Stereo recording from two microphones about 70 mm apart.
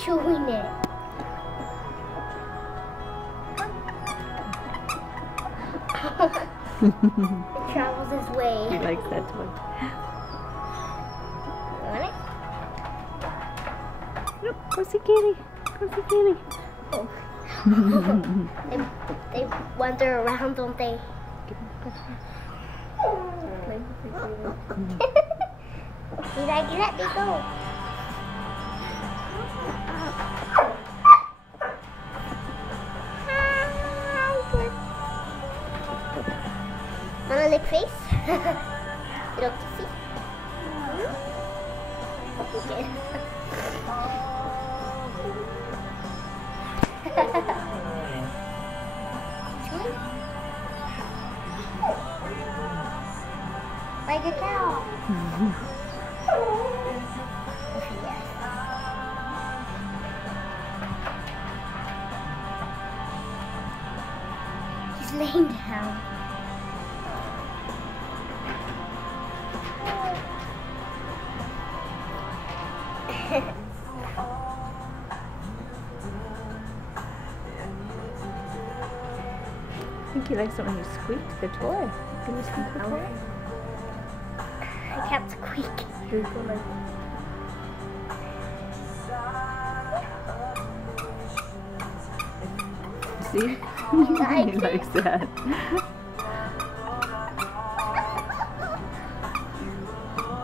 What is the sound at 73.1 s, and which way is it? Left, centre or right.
Music, centre.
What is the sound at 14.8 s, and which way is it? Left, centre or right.
Speech, centre.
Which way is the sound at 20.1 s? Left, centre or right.
Centre.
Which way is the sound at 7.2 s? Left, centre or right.
Right.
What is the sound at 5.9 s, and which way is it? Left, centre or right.
Laughter, centre.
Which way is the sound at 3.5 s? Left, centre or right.
Centre.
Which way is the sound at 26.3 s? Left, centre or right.
Centre.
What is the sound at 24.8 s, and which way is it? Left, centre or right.
Giggle, centre.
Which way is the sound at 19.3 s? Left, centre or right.
Centre.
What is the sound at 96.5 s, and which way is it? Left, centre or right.
Music, centre.